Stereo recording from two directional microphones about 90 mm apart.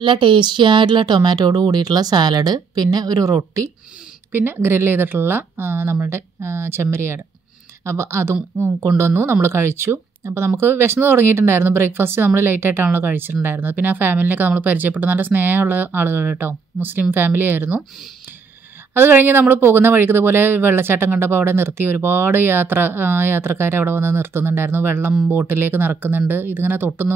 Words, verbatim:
നല്ല ടേസ്റ്റി ആയിട്ടുള്ള ടൊമാറ്റോട് കൂടിയിട്ടുള്ള സാലഡ്, പിന്നെ ഒരു റൊട്ടി, പിന്നെ ഗ്രിൽ ചെയ്തിട്ടുള്ള നമ്മളുടെ ചെമ്മരിയാട്. അപ്പോൾ അതും കൊണ്ടുവന്നു, നമ്മൾ കഴിച്ചു. അപ്പോൾ നമുക്ക് വിശന്ന് തുടങ്ങിയിട്ടുണ്ടായിരുന്നു. ബ്രേക്ക്ഫാസ്റ്റ് നമ്മൾ ലേറ്റായിട്ടാണല്ലോ കഴിച്ചിട്ടുണ്ടായിരുന്നത്. പിന്നെ ആ ഫാമിലിനെയൊക്കെ നമ്മൾ പരിചയപ്പെട്ടു. നല്ല സ്നേഹമുള്ള ആളുകൾ കേട്ടോ, മുസ്ലിം ഫാമിലി ആയിരുന്നു. അത് കഴിഞ്ഞ് നമ്മൾ പോകുന്ന വഴിക്ക് ഇതുപോലെ വെള്ളച്ചാട്ടം കണ്ടപ്പോൾ അവിടെ നിർത്തി. ഒരുപാട് യാത്ര യാത്രക്കാർ അവിടെ വന്ന് നിർത്തുന്നുണ്ടായിരുന്നു. വെള്ളം ബോട്ടിലേക്ക് നിറക്കുന്നുണ്ട്. ഇതിങ്ങനെ തൊട്ടുന്നു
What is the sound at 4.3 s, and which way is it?
Speech, 25° right (ahead or behind).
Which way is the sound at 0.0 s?
65° right (ahead or behind).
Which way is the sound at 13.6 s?
20° right (ahead or behind).